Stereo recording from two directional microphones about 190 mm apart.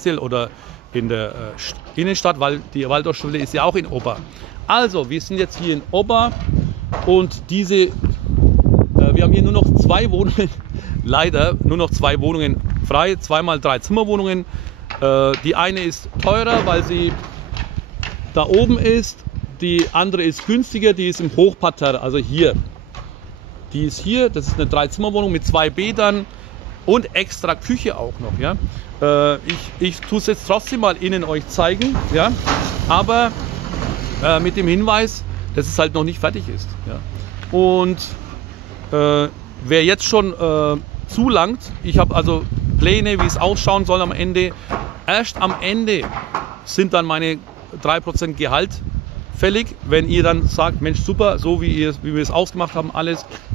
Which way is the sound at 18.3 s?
40° left (ahead or behind).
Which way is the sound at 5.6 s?
20° left (ahead or behind).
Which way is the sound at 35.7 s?
5° right (ahead or behind).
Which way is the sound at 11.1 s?
5° right (ahead or behind).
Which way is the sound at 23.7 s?
35° left (ahead or behind).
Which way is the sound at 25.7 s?
Centre (ahead or behind).